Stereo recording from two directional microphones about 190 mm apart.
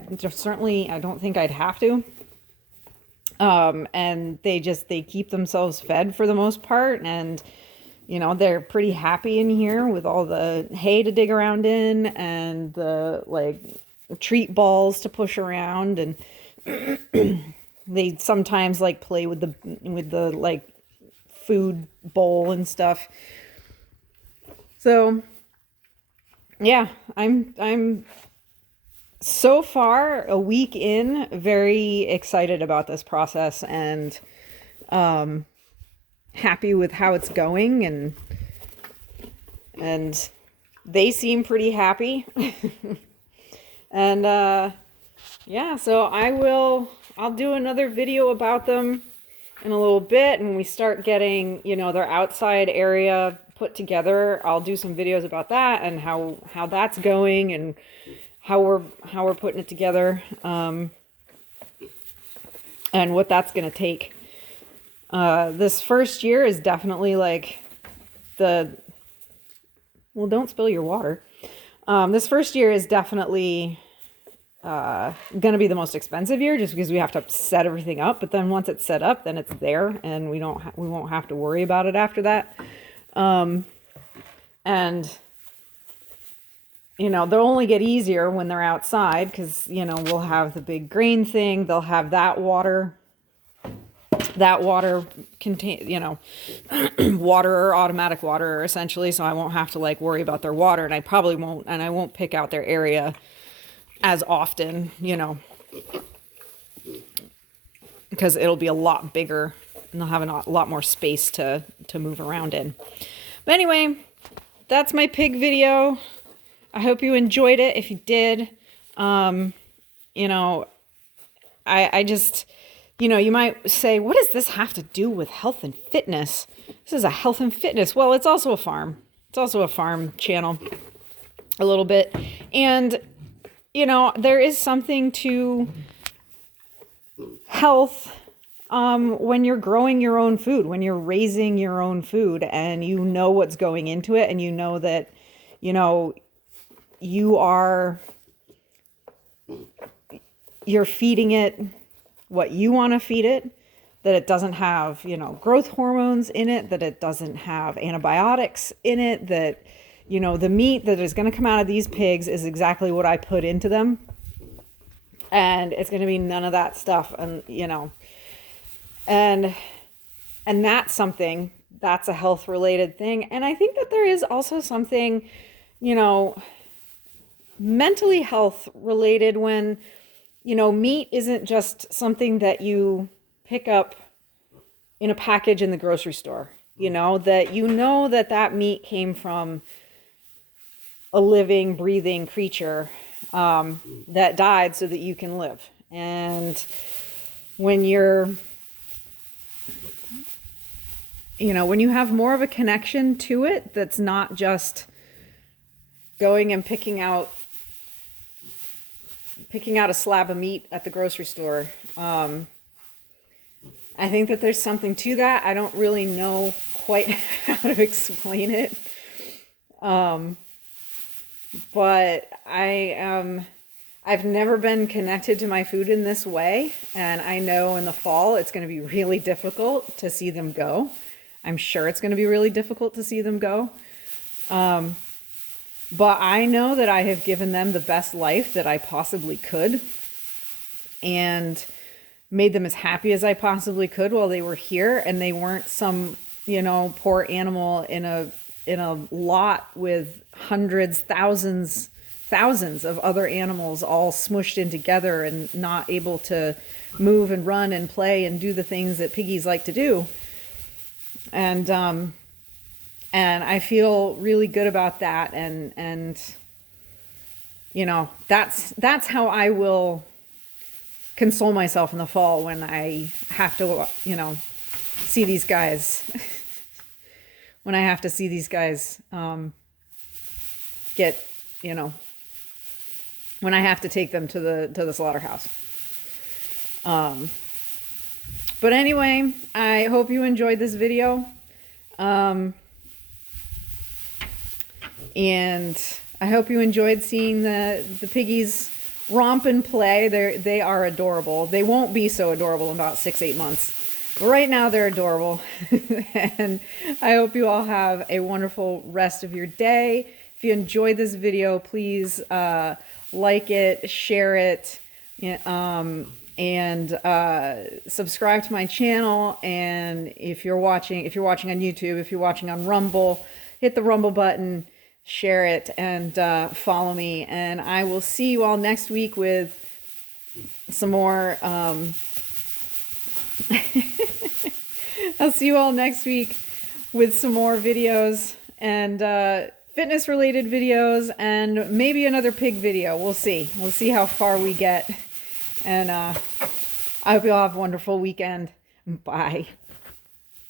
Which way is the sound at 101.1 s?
5° right (ahead or behind).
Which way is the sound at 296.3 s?
55° right (ahead or behind).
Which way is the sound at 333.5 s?
45° right (ahead or behind).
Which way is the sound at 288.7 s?
10° right (ahead or behind).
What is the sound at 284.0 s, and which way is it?
Speech, 50° right (ahead or behind).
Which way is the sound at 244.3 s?
50° right (ahead or behind).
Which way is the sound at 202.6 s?
5° right (ahead or behind).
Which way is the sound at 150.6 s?
10° right (ahead or behind).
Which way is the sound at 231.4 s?
10° right (ahead or behind).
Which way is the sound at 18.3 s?
35° right (ahead or behind).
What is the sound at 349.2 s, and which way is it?
Speech, 5° right (ahead or behind).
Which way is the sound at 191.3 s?
5° right (ahead or behind).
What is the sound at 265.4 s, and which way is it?
Speech, 50° right (ahead or behind).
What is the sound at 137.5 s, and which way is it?
Speech, centre (ahead or behind).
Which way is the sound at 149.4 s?
10° right (ahead or behind).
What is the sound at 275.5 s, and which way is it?
Speech, 50° right (ahead or behind).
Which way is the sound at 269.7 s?
45° right (ahead or behind).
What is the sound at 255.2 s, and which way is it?
Speech, 50° right (ahead or behind).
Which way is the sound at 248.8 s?
40° right (ahead or behind).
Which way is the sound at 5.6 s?
35° right (ahead or behind).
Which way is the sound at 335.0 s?
40° right (ahead or behind).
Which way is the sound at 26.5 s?
35° right (ahead or behind).